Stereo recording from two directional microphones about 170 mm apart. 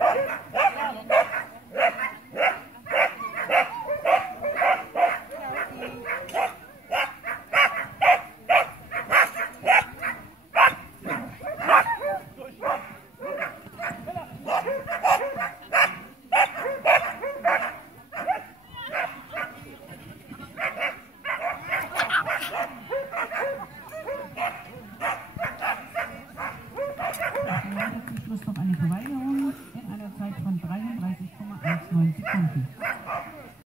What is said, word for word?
Schluss noch eine Verweigerung in einer Zeit von dreiunddreißig Komma eins neun Sekunden.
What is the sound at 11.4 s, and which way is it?
Dog, 50° left (ahead or behind).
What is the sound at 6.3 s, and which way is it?
Bow-wow, 5° right (ahead or behind).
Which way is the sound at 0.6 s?
20° left (ahead or behind).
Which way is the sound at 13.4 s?
15° left (ahead or behind).